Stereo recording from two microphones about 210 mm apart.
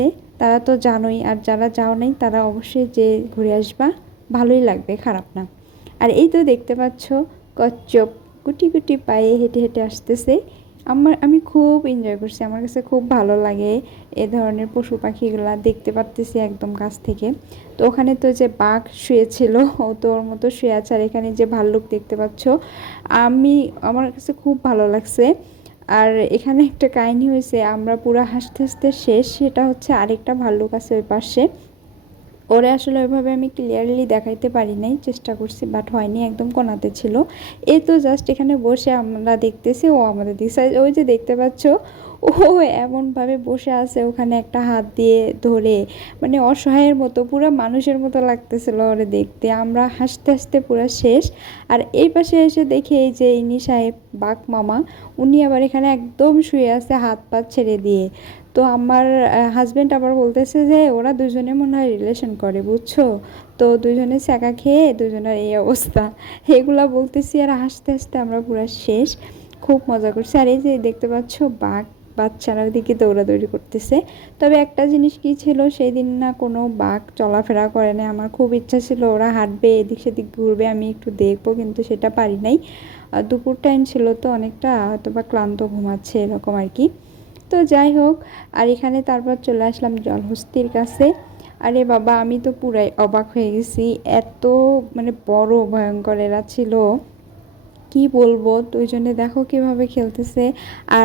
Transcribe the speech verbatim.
তারা তো জানোই, আর যারা যাও নাই তারা অবশ্যই যে ঘুরে আসবা, ভালোই লাগবে, খারাপ না। আর এই তো দেখতে পাচ্ছ কচ্ছপ গুটি গুটি পায়ে হেঁটে হেঁটে আসতেছে। আমার আমি খুব এনজয় করছি, আমার কাছে খুব ভালো লাগে এ ধরনের পশু পাখিগুলা দেখতে পারতেছি একদম কাছ থেকে। তো ওখানে তো যে বাঘ শুয়েছিল, ও তো ওর মতো শুয়ে আছে। আর এখানে যে ভাল্লুক দেখতে পাচ্ছ, আমি আমার কাছে খুব ভালো লাগছে। আর এখানে একটা কাহিনী হয়েছে, আমরা পুরো হাসতে হাসতে শেষ। সেটা হচ্ছে আরেকটা ভাল্লুক আছে ওই পাশে, ওরে আসলে ওইভাবে আমি ক্লিয়ারলি দেখাইতে পারি নাই, চেষ্টা করছি বাট হয়নি, একদম কোনাতে ছিল। এই তো জাস্ট এখানে বসে আমরা দেখতেছি, ও আমাদের দিকে ওই যে দেখতে পাচ্ছ ও এমনভাবে বসে আছে ওখানে একটা হাত দিয়ে ধরে, মানে অসহায়ের মতো, পুরো মানুষের মতো লাগতেছিল ওরে দেখতে। আমরা হাসতে হাসতে পুরো শেষ। আর এই পাশে এসে দেখি এই যে ইনি সাহেব বাঘ মামা, উনি আবার এখানে একদম শুয়ে আছে হাত পা ছেড়ে দিয়ে। তো আমার হাজব্যান্ড আবার বলতেছে যে ওরা দুজনে মনে হয় রিলেশন করে, বুঝছো, তো দুজনে ছ্যাঁকা খেয়ে দুজনের এই অবস্থা, এগুলা বলতেছি আর হাসতে হাসতে আমরা পুরো শেষ, খুব মজা করছি। আর এই যে দেখতে পাচ্ছ বাঘ বাচ্চারা দিকে দৌড়াদৌড়ি করতেছে। তবে একটা জিনিস কি ছিল, সেই দিন না কোনো বাঘ চলাফেরা করে না। আমার খুব ইচ্ছা ছিল ওরা হাঁটবে, এদিক সেদিক ঘুরবে, আমি একটু দেখবো, কিন্তু সেটা পারি নাই। দুপুর টাইম ছিল তো অনেকটা, হয়তো বা ক্লান্ত ঘুমাচ্ছে এরকম আর কি। তো যাই হোক, আর এখানে তারপর চলে আসলাম জলহস্তির কাছে। আরে বাবা, আমি তো পুরাই অবাক হয়ে গেছি, এত মানে বড় ভয়ঙ্কর এরা ছিল, কি বলবো। দুইজনে দেখো কিভাবে খেলতেছে। আর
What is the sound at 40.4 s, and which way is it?
A woman's voice, 45° right (ahead or behind).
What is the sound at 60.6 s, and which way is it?
A woman's voice, 45° right (ahead or behind).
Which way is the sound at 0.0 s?
50° right (ahead or behind).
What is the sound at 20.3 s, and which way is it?
A woman's voice, 40° right (ahead or behind).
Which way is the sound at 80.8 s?
45° right (ahead or behind).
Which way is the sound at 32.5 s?
45° right (ahead or behind).